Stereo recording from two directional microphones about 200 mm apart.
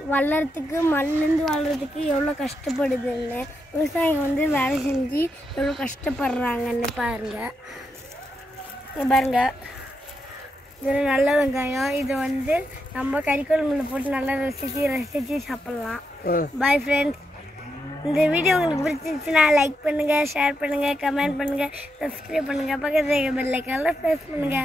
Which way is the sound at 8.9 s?
5° left (ahead or behind).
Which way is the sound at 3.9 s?
10° left (ahead or behind).